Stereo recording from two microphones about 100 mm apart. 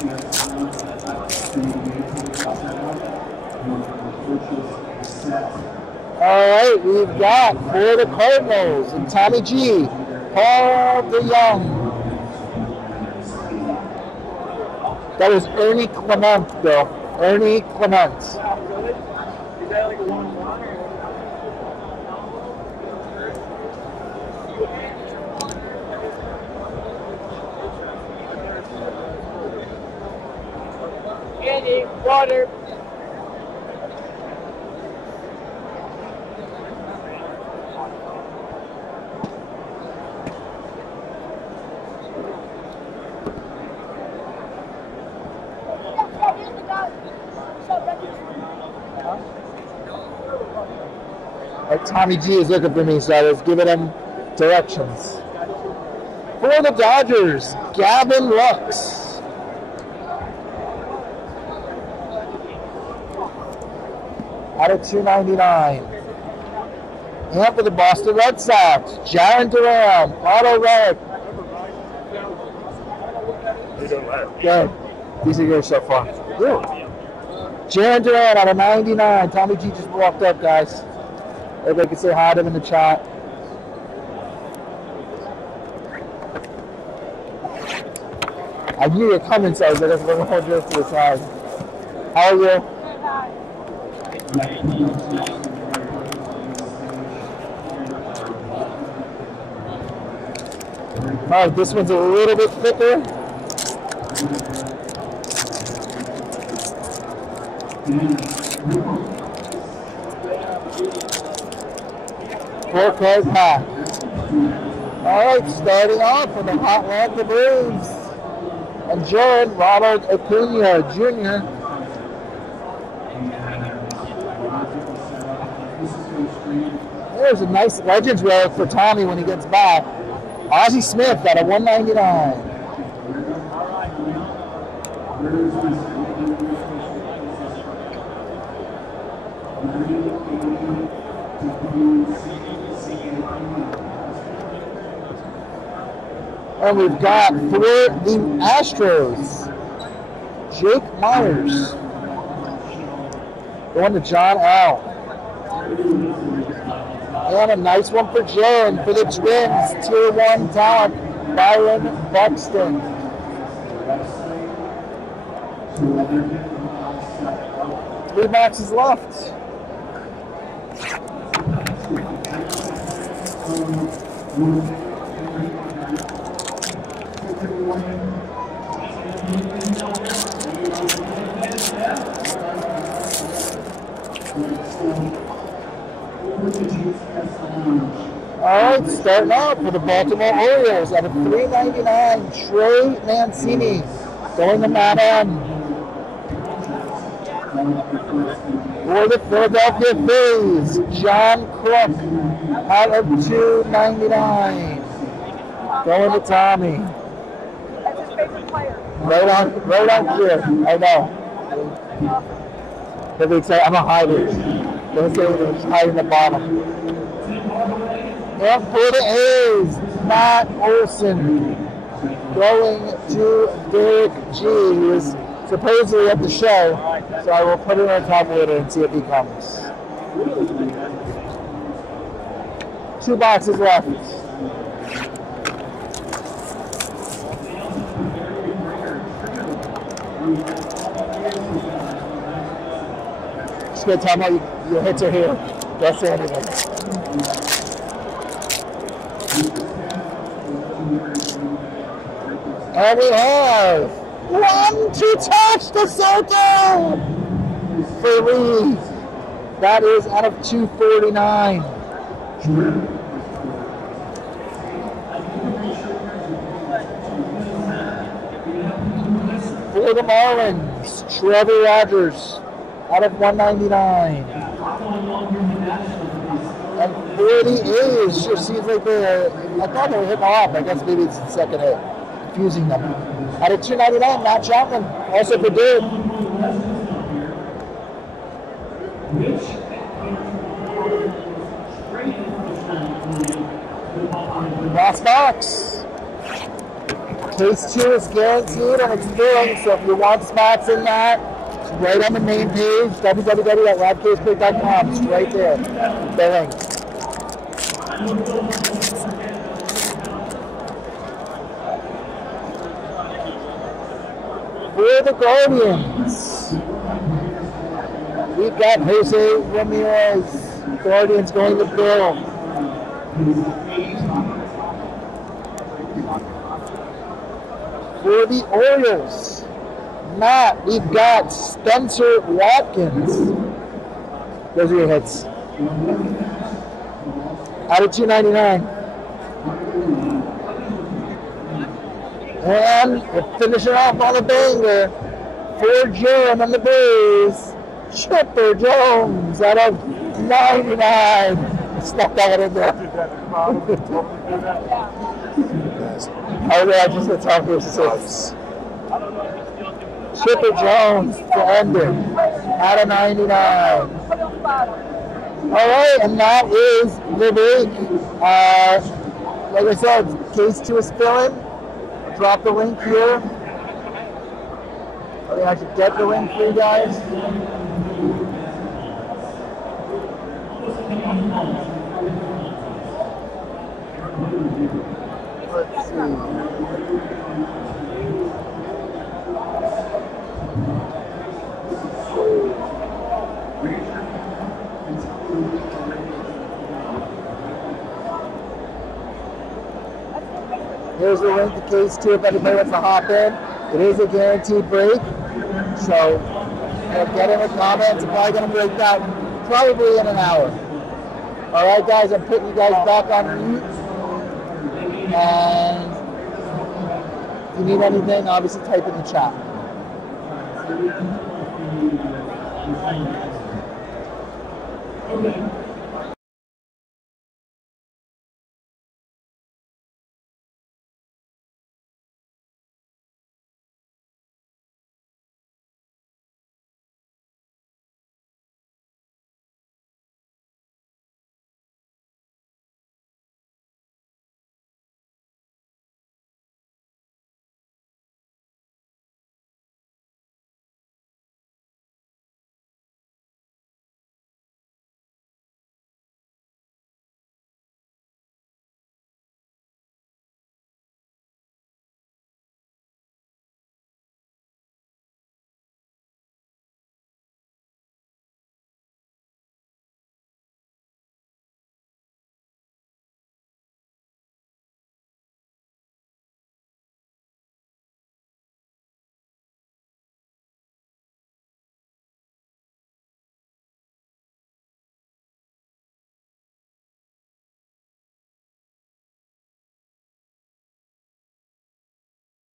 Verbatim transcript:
All right, we've got for the Cardinals and Tommy G, Paul DeYoung. That was Ernie Clement, though. Ernie Clement. Andy, water. Tommy G is looking for me, so I was giving him directions. For the Dodgers, Gavin Lux. Out of two ninety-nine. And for the Boston Red Sox, Jarren Duran, auto relic. Good. Decent year so far. Good. Jarren Duran out of ninety-nine. Tommy G just walked up, guys. Everybody can say hi to him in the chat. I knew you were coming, so I was like, I'm going to hold you to the side. How are you? All right, this one's a little bit thicker. Four card pack. All right, starting off with the Atlanta Braves and Jared Ronald Acuna Junior There's a nice Legends relic for Tommy when he gets back. Ozzie Smith out of one ninety-nine. And we've got for the Astros, Jake Myers. Going to John L. And a nice one for Jen for the Twins, tier one talent, Byron Buxton. Three boxes left. All right, starting out for the Baltimore Orioles at a three ninety-nine, Trey Mancini going to Matt M. For the Philadelphia Phillies, John Crook out of two ninety-nine, going to Tommy. That's his favorite player. Right on, right on clear. I know. He'll be excited. I'm a hider. Don't say it's high in the bottom. And for the A's, Matt Olson going to Derek G, who is supposedly at the show. So I will put it on top later and see if he comes. Two boxes left. Just gonna tell me how you, your hits are here. Don't say anything. And we have one to touch the Soto for Lee. That is out of two forty-nine. For the Marlins, Trevor Rogers out of one ninety-nine. And for the A's, just seems like they're, I thought they were hitting off. I guess maybe it's the second hit. Confusing them. Out of two ninety-nine, Matt Chapman, also for Dude. Last box. Case two is guaranteed and it's filling, so if you want spots in that, it's right on the main page, w w w dot rod case break dot com. It's right there. Filling. For the Guardians, we've got Jose Ramirez. Guardians going to Bill. For the Orioles, Matt, we've got Spencer Watkins. Those are your hits. Out of two ninety-nine. And we're finishing off on a banger. For Jim and the Braves, Chipper Jones out of ninety-nine. Stuck that in there. Oh yeah, just the top of six. Chipper Jones to end it. Out of ninety-nine. Alright, and that is the break. Uh, like I said, case two is filling. Drop the link here. I mean, I should get the link for you guys. Let's see. Here's the link to case two if anybody wants to hop in. It is a guaranteed break. So uh, get in the comments. I'm probably going to break that probably in an hour. All right, guys, I'm putting you guys back on mute. And if you need anything, obviously type in the chat. Okay.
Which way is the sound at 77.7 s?
Centre (ahead or behind).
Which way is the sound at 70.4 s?
20° left (ahead or behind).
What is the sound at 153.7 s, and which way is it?
A man's voice, 10° left (ahead or behind).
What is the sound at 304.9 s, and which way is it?
Speech, 15° left (ahead or behind).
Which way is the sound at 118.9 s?
20° left (ahead or behind).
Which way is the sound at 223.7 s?
15° left (ahead or behind).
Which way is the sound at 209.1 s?
35° left (ahead or behind).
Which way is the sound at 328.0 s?
15° left (ahead or behind).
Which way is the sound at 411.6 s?
30° left (ahead or behind).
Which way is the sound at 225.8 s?
15° left (ahead or behind).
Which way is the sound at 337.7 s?
5° left (ahead or behind).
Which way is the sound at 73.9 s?
30° left (ahead or behind).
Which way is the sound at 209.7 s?
10° left (ahead or behind).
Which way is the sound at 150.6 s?
20° left (ahead or behind).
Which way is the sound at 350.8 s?
Centre (ahead or behind).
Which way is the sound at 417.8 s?
35° left (ahead or behind).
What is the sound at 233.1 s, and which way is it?
Speech, 25° left (ahead or behind).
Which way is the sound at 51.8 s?
20° left (ahead or behind).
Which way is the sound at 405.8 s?
30° left (ahead or behind).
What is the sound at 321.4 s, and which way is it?
Speech, 5° left (ahead or behind).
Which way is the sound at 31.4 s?
30° left (ahead or behind).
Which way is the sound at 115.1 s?
10° left (ahead or behind).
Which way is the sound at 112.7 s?
Centre (ahead or behind).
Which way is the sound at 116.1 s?
50° left (ahead or behind).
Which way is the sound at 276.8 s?
10° left (ahead or behind).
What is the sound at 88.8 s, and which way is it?
A man's voice, 10° left (ahead or behind).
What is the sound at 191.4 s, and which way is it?
Speech, 25° left (ahead or behind).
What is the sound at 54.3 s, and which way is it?
A man's voice, 20° left (ahead or behind).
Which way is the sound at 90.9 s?
15° left (ahead or behind).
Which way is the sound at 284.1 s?
25° left (ahead or behind).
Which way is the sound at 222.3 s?
10° left (ahead or behind).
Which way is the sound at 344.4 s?
30° left (ahead or behind).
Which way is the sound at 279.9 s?
15° right (ahead or behind).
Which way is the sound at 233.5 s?
15° left (ahead or behind).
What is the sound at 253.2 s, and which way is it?
Speech, 35° left (ahead or behind).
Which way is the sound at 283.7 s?
5° left (ahead or behind).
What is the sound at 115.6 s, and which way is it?
Speech, 30° left (ahead or behind).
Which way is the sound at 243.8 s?
Centre (ahead or behind).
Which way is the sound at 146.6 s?
5° left (ahead or behind).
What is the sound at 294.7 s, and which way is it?
Speech, 10° left (ahead or behind).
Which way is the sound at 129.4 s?
10° right (ahead or behind).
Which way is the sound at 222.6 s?
25° left (ahead or behind).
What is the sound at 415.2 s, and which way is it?
A man's voice, 40° left (ahead or behind).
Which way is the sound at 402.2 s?
25° left (ahead or behind).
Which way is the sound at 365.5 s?
5° right (ahead or behind).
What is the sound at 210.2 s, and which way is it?
Speech, centre (ahead or behind).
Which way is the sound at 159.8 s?
15° left (ahead or behind).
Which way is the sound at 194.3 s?
Centre (ahead or behind).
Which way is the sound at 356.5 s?
5° left (ahead or behind).